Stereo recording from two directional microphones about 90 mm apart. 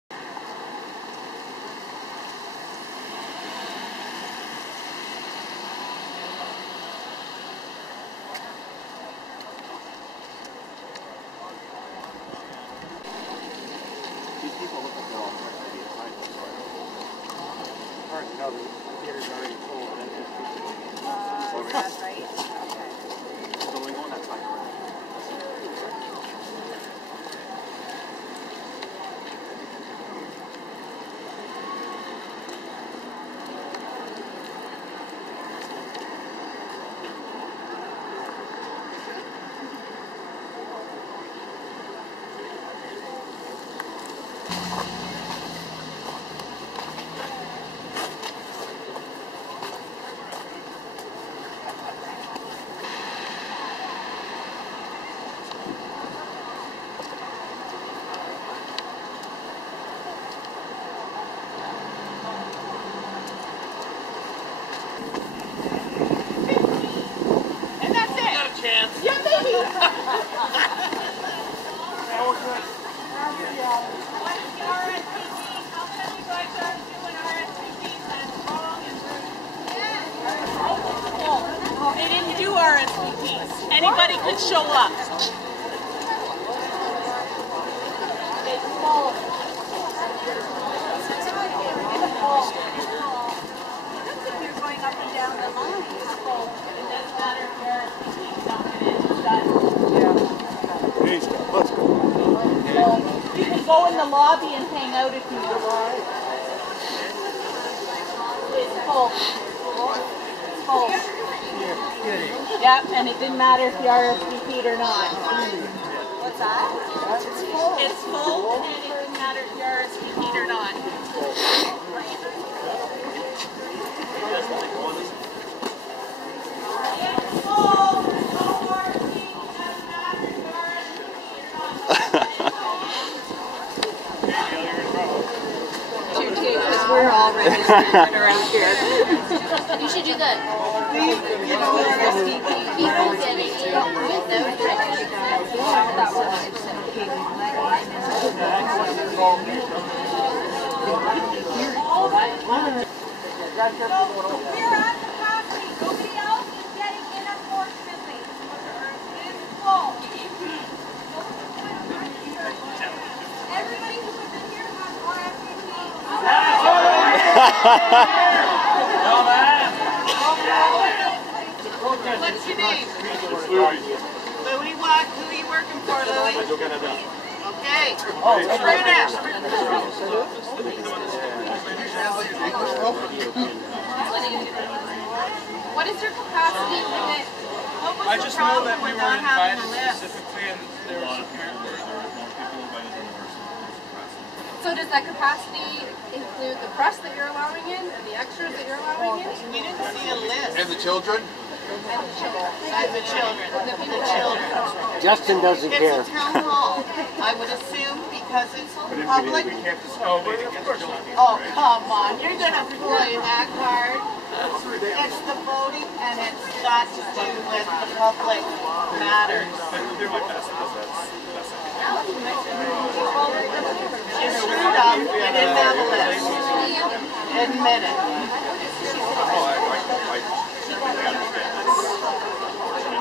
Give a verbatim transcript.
No, the theater's already full. Uh, is that right? Okay. There's only one that's like right. Yeah, maybe. That was good. What's the R S V P? How come you guys aren't doing R S V Ps? That's wrong and rude. Oh, they didn't do R S V Ps. Anybody could show up. It's full. It's full. That's if you're going up and down the line. It doesn't matter if you're R S V P. Let's go. Well, you can go in the lobby and hang out if you like. It's full. It's full. Yep, and it didn't matter if you R S V P'd or not. What's that? It's full. It's full, and it didn't matter if you R S V P'd or not. It's full. Because we're all registered around here. You should do that. You know, R S V P. People getting it without So, we're at capacity. Nobody else is getting in, unfortunately. It's full. Everybody who was in here has R S V P. What's your name? Louis. Louis what? Who are you working for, Louis? Okay. Straight out. What is your capacity limit? What was I just the know that we were invited specifically and there was apparently there were more people invited than there were. So does that capacity include the press that you're allowing in and the extras that you're allowing in? We didn't see a list. And the children? And the children. And the children. The people children. Justin doesn't it's care. It's a town hall, I would assume, because it's public. We can't oh, but of course not. Oh, come on. You're going to play that card. It's the voting, and it's got to do with the public matters. They're like that's You screwed up. You didn't have a list. Admit it. Oh, I, I, I, I understand.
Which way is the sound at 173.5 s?
Centre (ahead or behind).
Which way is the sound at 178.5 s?
Centre (ahead or behind).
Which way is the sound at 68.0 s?
10° left (ahead or behind).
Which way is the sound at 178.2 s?
15° right (ahead or behind).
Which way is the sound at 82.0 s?
25° left (ahead or behind).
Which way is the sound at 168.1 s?
20° left (ahead or behind).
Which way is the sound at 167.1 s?
Centre (ahead or behind).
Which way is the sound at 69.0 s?
40° left (ahead or behind).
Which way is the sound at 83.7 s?
20° left (ahead or behind).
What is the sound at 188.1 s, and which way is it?
Speech, centre (ahead or behind).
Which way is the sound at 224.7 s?
5° left (ahead or behind).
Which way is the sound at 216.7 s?
Centre (ahead or behind).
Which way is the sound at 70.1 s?
35° left (ahead or behind).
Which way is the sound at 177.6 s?
Centre (ahead or behind).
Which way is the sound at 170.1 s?
5° left (ahead or behind).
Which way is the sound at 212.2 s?
25° right (ahead or behind).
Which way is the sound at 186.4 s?
Centre (ahead or behind).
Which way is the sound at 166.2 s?
15° left (ahead or behind).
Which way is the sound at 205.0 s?
45° right (ahead or behind).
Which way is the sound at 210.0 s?
5° left (ahead or behind).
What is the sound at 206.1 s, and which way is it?
Speech, centre (ahead or behind).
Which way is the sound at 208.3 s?
5° left (ahead or behind).